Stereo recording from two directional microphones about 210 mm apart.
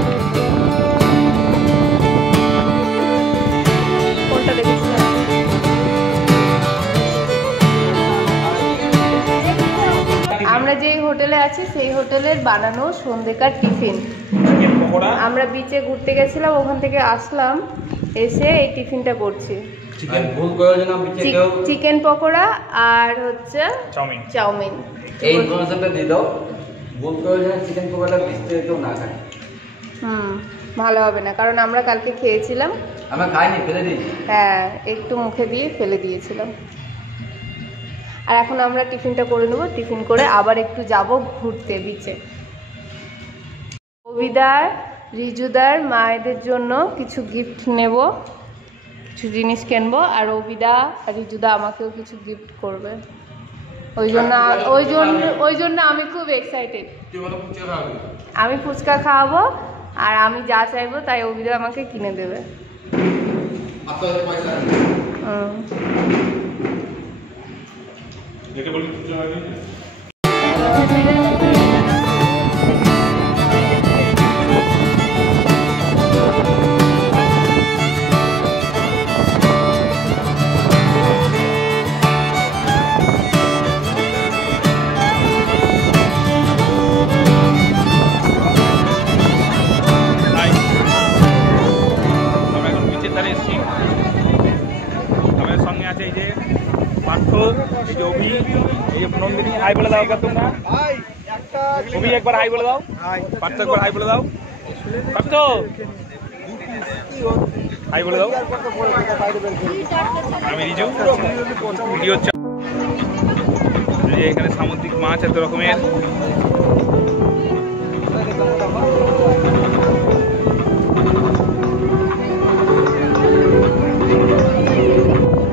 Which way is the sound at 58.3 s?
10° right (ahead or behind).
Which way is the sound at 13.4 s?
15° right (ahead or behind).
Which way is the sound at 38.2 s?
15° right (ahead or behind).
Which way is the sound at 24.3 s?
5° right (ahead or behind).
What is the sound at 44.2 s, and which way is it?
A woman's voice, 10° right (ahead or behind).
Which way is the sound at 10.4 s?
15° right (ahead or behind).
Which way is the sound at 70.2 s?
Centre (ahead or behind).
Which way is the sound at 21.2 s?
10° right (ahead or behind).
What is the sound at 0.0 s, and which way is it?
Music, centre (ahead or behind).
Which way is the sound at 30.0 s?
20° right (ahead or behind).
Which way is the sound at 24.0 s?
20° right (ahead or behind).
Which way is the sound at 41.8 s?
15° right (ahead or behind).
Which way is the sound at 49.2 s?
35° right (ahead or behind).